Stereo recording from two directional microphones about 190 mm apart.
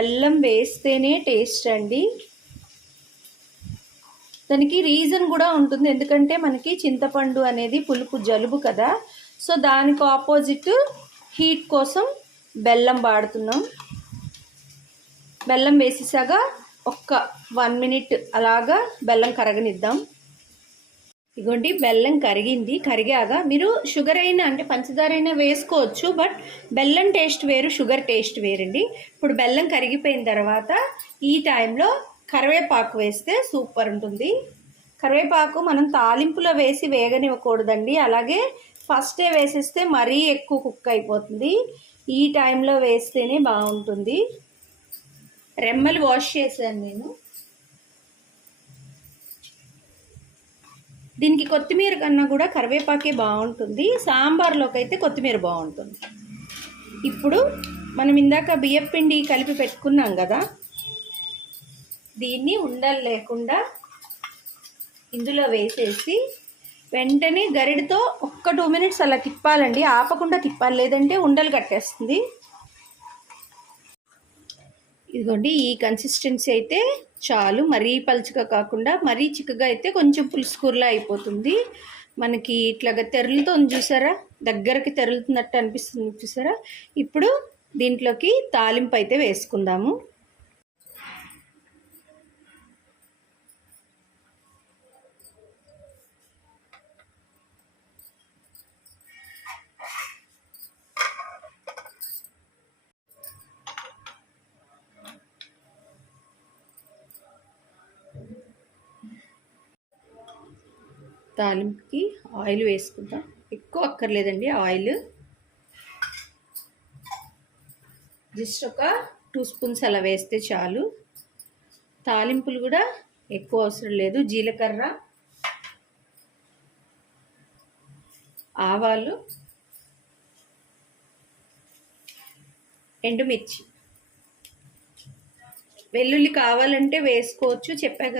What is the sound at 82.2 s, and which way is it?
A woman's voice, 40° right (ahead or behind).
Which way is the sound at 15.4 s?
25° right (ahead or behind).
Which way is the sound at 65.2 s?
40° right (ahead or behind).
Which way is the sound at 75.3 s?
40° right (ahead or behind).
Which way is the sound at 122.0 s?
40° right (ahead or behind).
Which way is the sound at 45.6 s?
35° right (ahead or behind).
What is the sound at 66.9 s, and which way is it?
A woman's voice, 35° right (ahead or behind).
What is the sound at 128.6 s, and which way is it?
A woman's voice, 45° right (ahead or behind).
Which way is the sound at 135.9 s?
45° right (ahead or behind).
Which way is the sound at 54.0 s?
30° right (ahead or behind).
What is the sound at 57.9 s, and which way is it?
A woman's voice, 40° right (ahead or behind).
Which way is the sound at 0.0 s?
30° right (ahead or behind).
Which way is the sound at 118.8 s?
50° right (ahead or behind).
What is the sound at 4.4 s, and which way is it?
A woman's voice, 25° right (ahead or behind).